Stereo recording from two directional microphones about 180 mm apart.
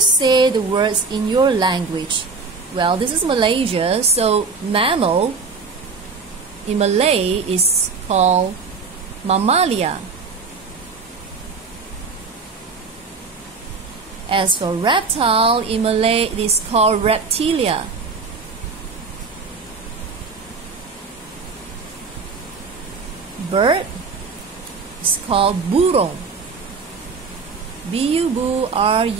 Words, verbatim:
say the words in your language? Well, this is Malaysia, so mammal in Malay is called Mammalia. As for reptile, in Malay it is called Reptilia. Bird is called burung. B U R U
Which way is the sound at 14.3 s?
25° right (ahead or behind).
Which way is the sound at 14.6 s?
25° right (ahead or behind).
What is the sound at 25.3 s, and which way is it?
Speech, 30° right (ahead or behind).